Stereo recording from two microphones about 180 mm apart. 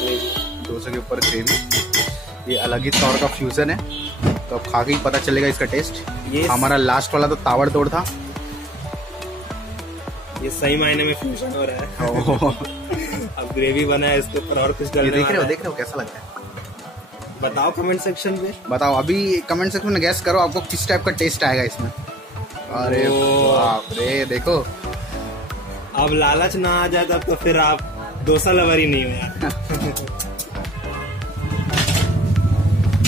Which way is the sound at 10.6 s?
55° left (ahead or behind).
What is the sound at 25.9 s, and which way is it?
A man's voice, 60° left (ahead or behind).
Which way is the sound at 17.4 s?
60° left (ahead or behind).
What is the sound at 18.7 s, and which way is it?
Speech, centre (ahead or behind).